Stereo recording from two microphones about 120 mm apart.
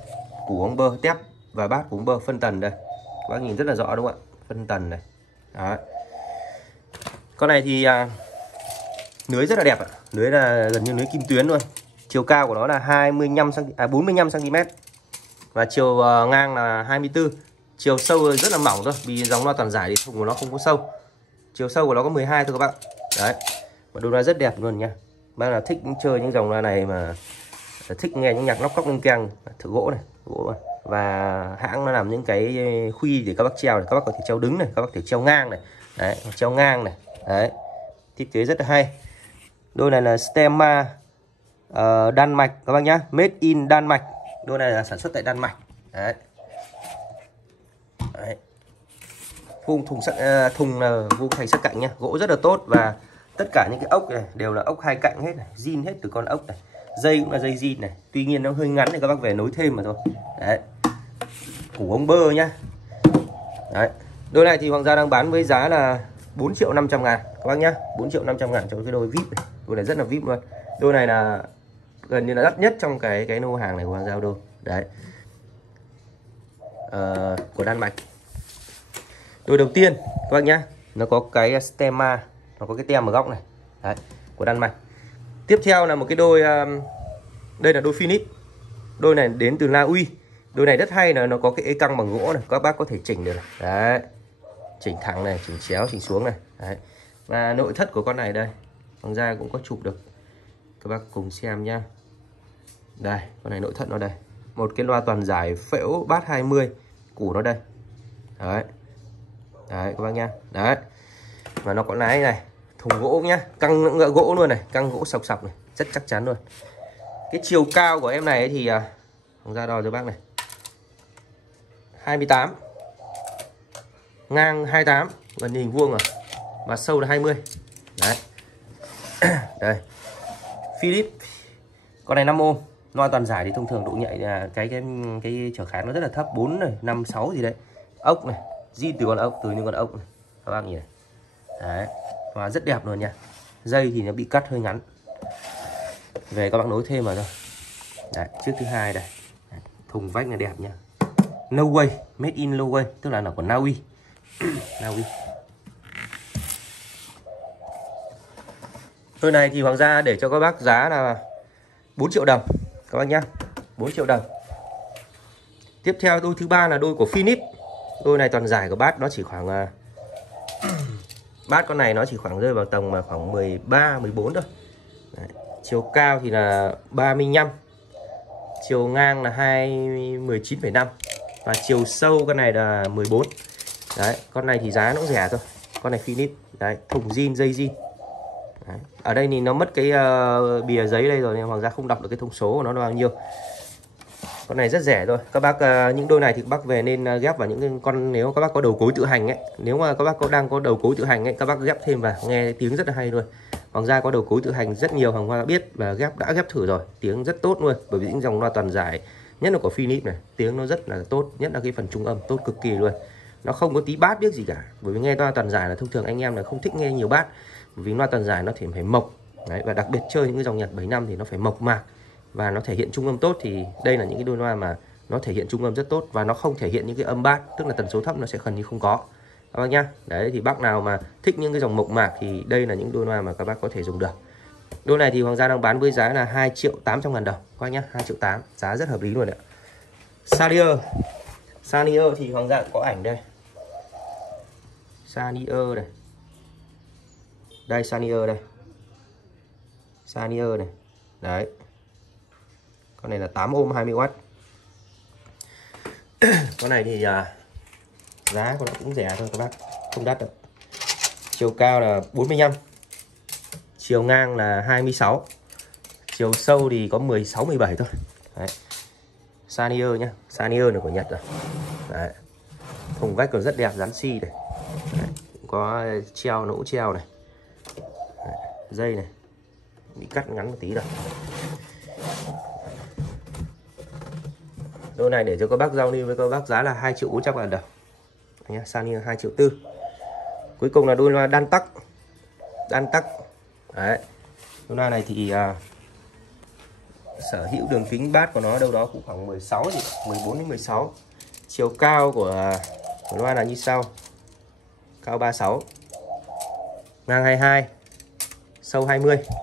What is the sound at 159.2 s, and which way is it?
Speech, 40° left (ahead or behind).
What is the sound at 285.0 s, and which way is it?
Speech, 35° left (ahead or behind).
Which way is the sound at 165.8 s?
45° left (ahead or behind).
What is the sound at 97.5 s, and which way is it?
Speech, 75° left (ahead or behind).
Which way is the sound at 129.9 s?
Centre (ahead or behind).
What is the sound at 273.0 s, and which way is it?
Speech, 25° left (ahead or behind).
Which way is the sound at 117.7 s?
45° left (ahead or behind).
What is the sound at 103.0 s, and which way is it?
Speech, 55° left (ahead or behind).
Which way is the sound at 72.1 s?
15° left (ahead or behind).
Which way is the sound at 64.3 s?
30° left (ahead or behind).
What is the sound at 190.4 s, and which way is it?
Speech, 30° left (ahead or behind).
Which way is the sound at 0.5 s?
30° left (ahead or behind).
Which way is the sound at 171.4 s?
60° left (ahead or behind).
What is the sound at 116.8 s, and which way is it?
Bird, 75° left (ahead or behind).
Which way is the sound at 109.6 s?
30° left (ahead or behind).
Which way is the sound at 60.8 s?
Centre (ahead or behind).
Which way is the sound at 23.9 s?
30° left (ahead or behind).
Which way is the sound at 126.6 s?
40° left (ahead or behind).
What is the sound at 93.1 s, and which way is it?
Speech, 5° left (ahead or behind).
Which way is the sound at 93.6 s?
25° left (ahead or behind).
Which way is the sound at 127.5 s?
Centre (ahead or behind).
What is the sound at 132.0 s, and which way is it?
Speech, 20° left (ahead or behind).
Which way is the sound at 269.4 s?
30° left (ahead or behind).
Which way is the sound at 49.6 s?
30° left (ahead or behind).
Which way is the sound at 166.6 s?
45° left (ahead or behind).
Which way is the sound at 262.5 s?
5° left (ahead or behind).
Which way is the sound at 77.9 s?
Centre (ahead or behind).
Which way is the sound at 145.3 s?
Centre (ahead or behind).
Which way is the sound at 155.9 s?
Centre (ahead or behind).